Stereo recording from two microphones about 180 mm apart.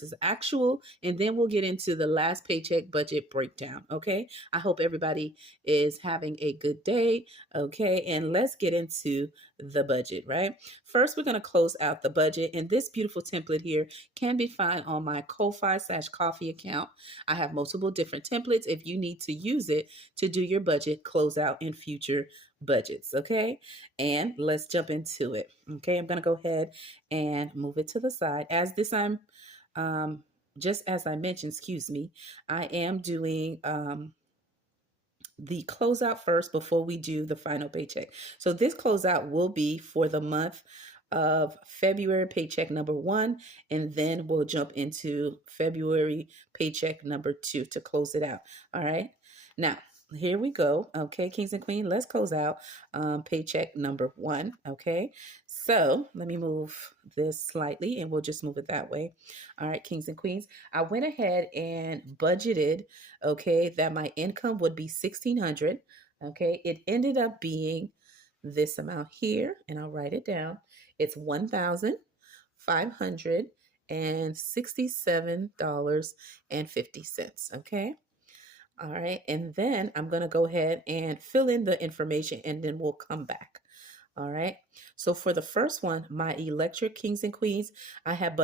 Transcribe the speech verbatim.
is actual, and then we'll get into the last paycheck budget breakdown. Okay. I hope everybody is having a good day. Okay. And let's get into the budget, right? First, we're going to close out the budget, and this beautiful template here can be found on my Ko-Fi slash coffee account. I have multiple different templates if you need to use it to do your budget closeout in future budgets. Okay. And let's jump into it. Okay. I'm going to go ahead and move it to the side. As this, I'm, um, just as I mentioned, excuse me, I am doing, um, the closeout first before we do the final paycheck. So this closeout will be for the month of February paycheck number one, and then we'll jump into February paycheck number two to close it out. All right. Now, here we go. Okay, kings and queens, let's close out um, paycheck number one. Okay, so let me move this slightly and we'll just move it that way. All right, kings and queens, I went ahead and budgeted, okay, that my income would be sixteen hundred dollars. Okay, it ended up being this amount here, and I'll write it down. It's one thousand five hundred sixty-seven dollars and fifty cents. Okay. All right, and then I'm going to go ahead and fill in the information, and then we'll come back. All right, so for the first one, my electric, kings and queens, I have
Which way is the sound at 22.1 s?
35° right (ahead or behind).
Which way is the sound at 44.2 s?
45° right (ahead or behind).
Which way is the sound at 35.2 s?
40° right (ahead or behind).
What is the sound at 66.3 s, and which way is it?
Speech, 55° right (ahead or behind).